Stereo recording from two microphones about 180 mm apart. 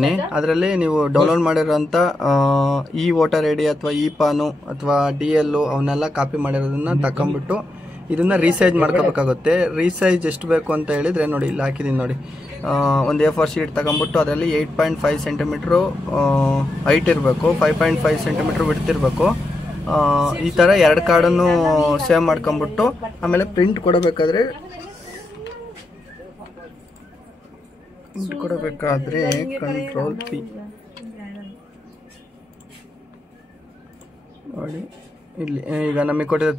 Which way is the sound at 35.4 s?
5° right (ahead or behind).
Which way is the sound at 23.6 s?
30° left (ahead or behind).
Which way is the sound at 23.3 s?
15° left (ahead or behind).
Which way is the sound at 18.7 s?
Centre (ahead or behind).